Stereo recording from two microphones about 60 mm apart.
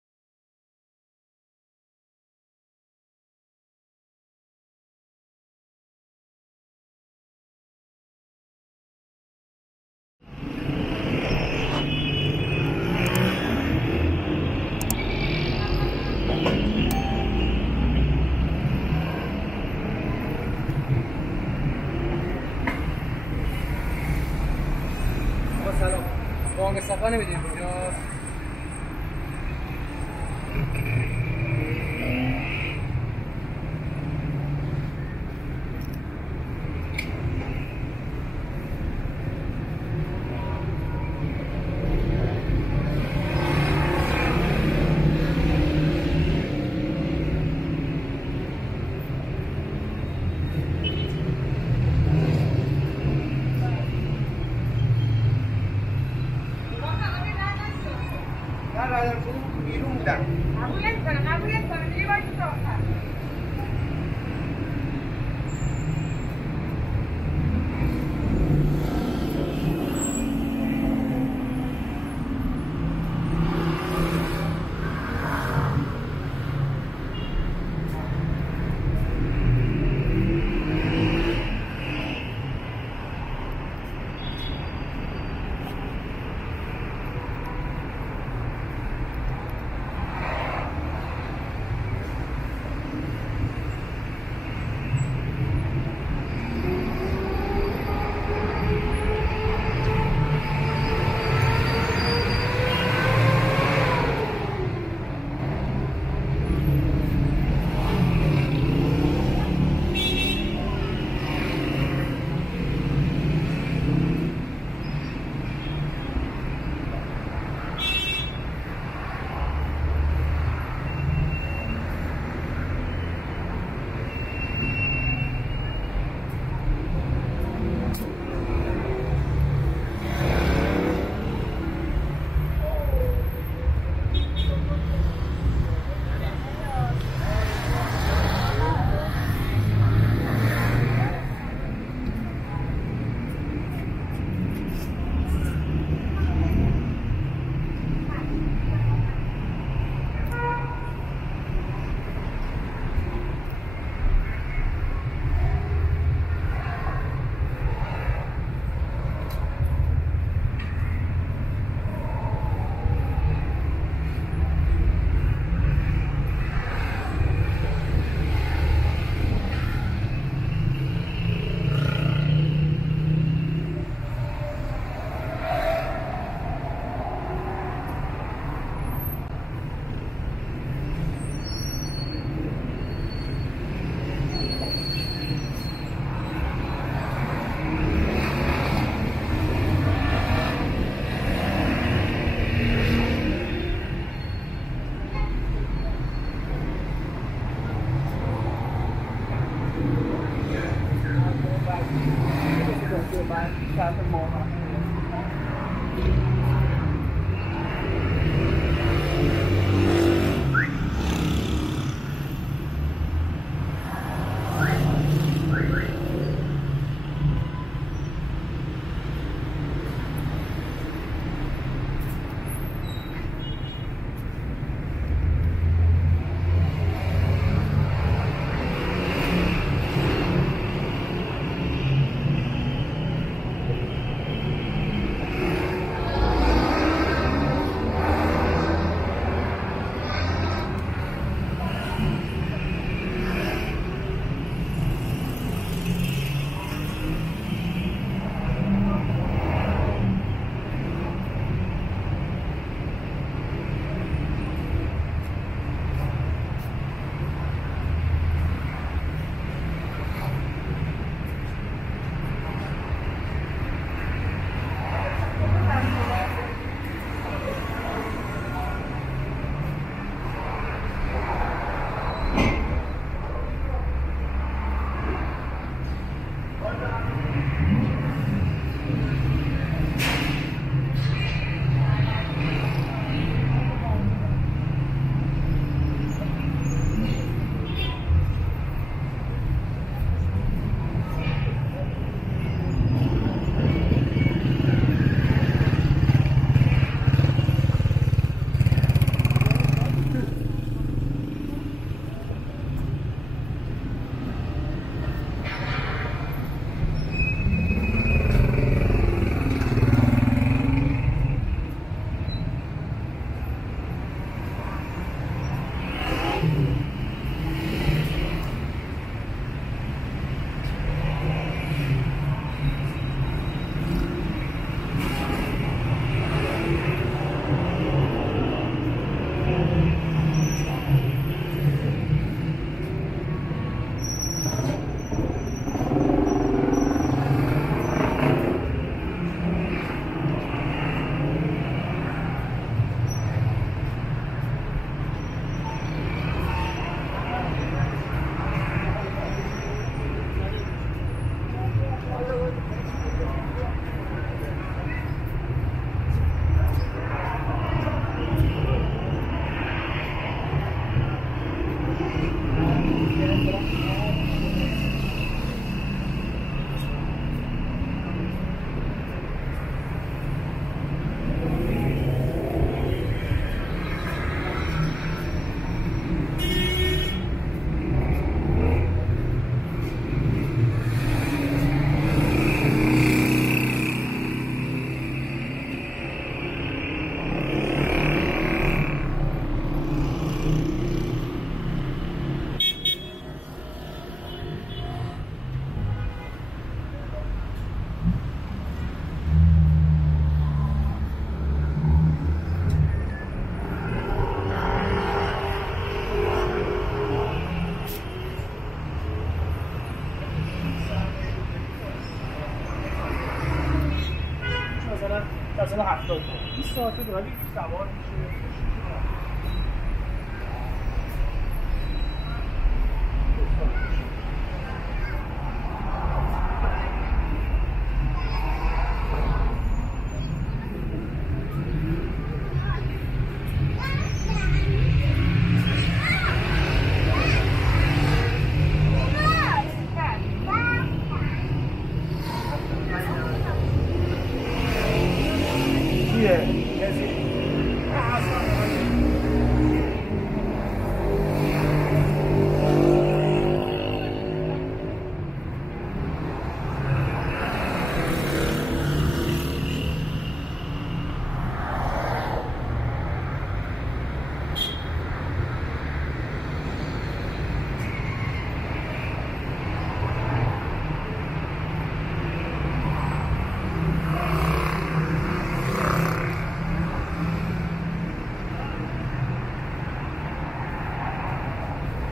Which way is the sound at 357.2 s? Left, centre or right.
Centre.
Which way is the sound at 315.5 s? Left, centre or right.
Centre.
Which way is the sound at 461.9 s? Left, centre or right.
Right.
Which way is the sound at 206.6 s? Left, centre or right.
Centre.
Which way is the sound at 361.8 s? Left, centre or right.
Centre.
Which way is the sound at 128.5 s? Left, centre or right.
Centre.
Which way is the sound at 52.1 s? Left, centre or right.
Centre.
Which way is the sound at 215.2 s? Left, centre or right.
Right.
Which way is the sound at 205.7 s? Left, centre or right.
Centre.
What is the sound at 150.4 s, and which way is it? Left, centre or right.
Vehicle, centre.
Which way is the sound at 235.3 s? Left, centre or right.
Centre.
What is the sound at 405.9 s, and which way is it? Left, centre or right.
Music, centre.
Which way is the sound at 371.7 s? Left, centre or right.
Centre.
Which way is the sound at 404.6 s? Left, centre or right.
Left.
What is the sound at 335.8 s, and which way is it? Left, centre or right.
Vehicle, centre.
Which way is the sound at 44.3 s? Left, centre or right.
Centre.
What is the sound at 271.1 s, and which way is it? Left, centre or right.
Vehicle, centre.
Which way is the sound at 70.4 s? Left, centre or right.
Right.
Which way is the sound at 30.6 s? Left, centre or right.
Centre.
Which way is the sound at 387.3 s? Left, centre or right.
Right.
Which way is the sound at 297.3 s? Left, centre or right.
Right.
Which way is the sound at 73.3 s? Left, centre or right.
Centre.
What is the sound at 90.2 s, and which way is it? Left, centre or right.
Vehicle, centre.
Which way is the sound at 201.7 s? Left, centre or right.
Centre.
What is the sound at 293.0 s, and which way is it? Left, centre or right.
Vehicle, left.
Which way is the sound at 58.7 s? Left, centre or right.
Centre.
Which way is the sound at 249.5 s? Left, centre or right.
Centre.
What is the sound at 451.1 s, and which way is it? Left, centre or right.
Vehicle, centre.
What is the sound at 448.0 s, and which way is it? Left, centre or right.
Vehicle, centre.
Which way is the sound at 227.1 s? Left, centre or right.
Centre.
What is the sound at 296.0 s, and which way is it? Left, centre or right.
Vehicle, right.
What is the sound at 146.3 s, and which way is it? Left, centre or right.
Vehicle, centre.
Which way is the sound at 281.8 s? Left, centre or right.
Centre.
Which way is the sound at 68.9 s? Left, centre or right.
Centre.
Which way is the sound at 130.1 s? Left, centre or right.
Centre.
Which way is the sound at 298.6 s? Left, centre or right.
Right.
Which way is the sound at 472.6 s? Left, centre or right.
Centre.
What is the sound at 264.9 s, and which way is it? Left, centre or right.
Vehicle, centre.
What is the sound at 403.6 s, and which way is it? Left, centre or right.
Vehicle, centre.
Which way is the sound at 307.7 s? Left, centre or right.
Centre.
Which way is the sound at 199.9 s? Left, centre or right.
Centre.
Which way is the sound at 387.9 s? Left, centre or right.
Right.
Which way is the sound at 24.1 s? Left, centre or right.
Centre.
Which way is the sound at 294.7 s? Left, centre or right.
Centre.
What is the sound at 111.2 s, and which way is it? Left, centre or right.
Vehicle, centre.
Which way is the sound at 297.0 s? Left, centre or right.
Right.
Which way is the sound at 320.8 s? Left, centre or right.
Centre.